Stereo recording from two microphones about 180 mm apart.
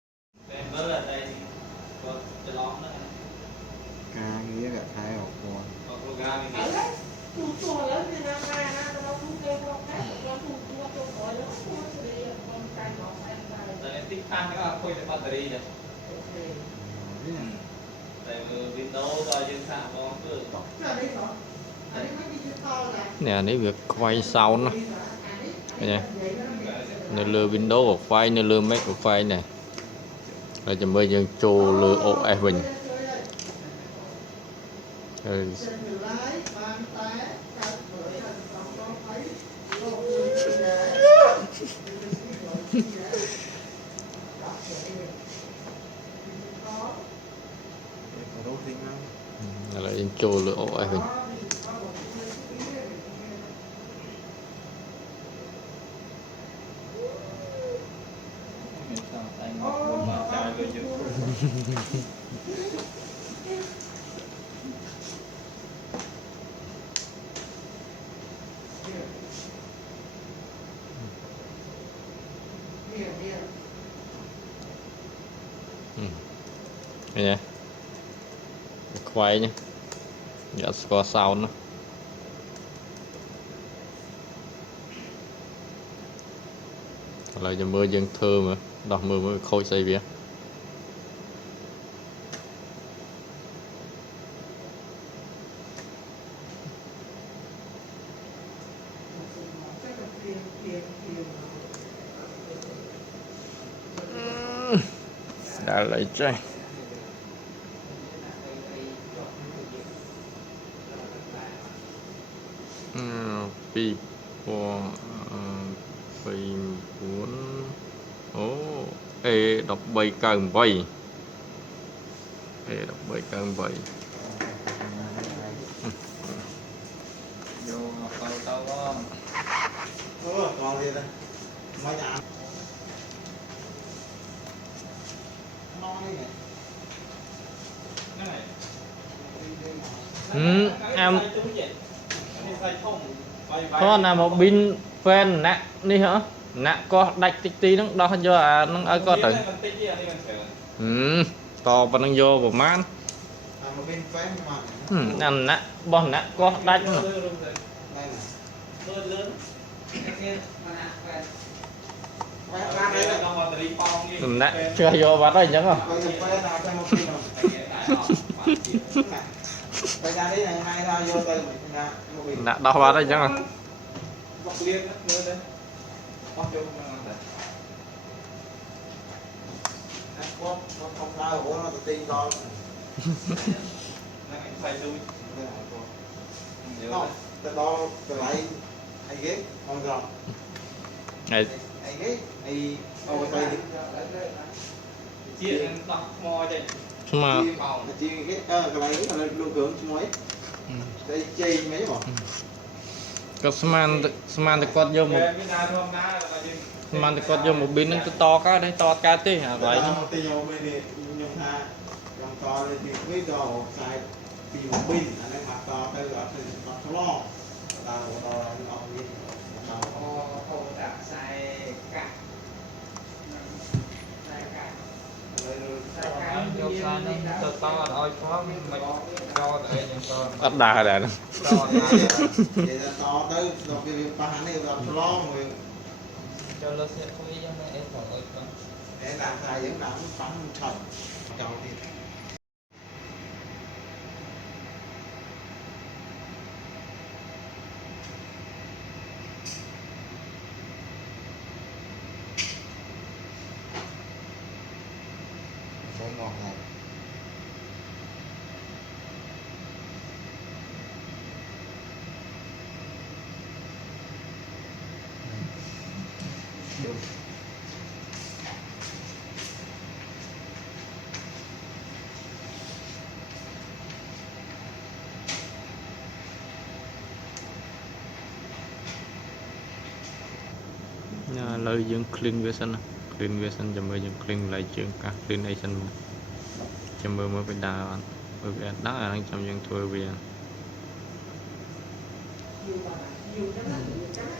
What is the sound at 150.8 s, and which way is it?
Speech, 15° left (ahead or behind).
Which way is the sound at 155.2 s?
Centre (ahead or behind).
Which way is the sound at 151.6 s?
20° right (ahead or behind).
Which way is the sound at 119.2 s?
5° left (ahead or behind).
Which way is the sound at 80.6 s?
35° left (ahead or behind).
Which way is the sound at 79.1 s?
30° left (ahead or behind).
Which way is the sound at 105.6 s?
15° left (ahead or behind).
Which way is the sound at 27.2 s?
30° left (ahead or behind).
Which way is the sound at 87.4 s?
25° left (ahead or behind).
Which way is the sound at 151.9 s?
40° right (ahead or behind).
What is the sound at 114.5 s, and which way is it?
A man's voice, centre (ahead or behind).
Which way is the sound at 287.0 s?
Centre (ahead or behind).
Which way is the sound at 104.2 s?
10° left (ahead or behind).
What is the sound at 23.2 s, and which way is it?
Speech, 35° left (ahead or behind).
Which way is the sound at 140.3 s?
Centre (ahead or behind).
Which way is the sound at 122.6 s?
Centre (ahead or behind).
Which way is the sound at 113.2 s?
Centre (ahead or behind).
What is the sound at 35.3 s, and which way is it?
Speech, 20° left (ahead or behind).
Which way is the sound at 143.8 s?
5° right (ahead or behind).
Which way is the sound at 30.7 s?
30° left (ahead or behind).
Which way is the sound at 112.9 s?
Centre (ahead or behind).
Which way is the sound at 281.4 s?
5° left (ahead or behind).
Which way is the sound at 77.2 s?
30° left (ahead or behind).